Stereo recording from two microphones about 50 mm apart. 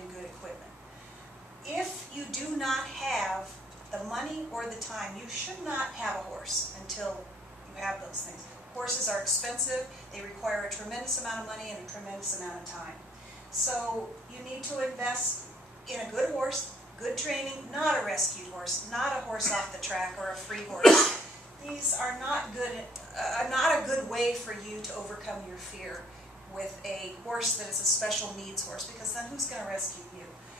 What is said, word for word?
and good equipment. If you do not have the money or the time, you should not have a horse until you have those things. Horses are expensive, they require a tremendous amount of money and a tremendous amount of time. So you need to invest in a good horse, good training, not a rescued horse, not a horse off the track or a free horse. These are not good, uh, not a good way for you to overcome your fear with a horse that is a special needs horse, because then who's going to rescue you?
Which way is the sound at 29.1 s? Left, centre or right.
Centre.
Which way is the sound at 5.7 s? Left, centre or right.
Right.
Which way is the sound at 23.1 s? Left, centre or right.
Centre.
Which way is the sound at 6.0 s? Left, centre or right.
Centre.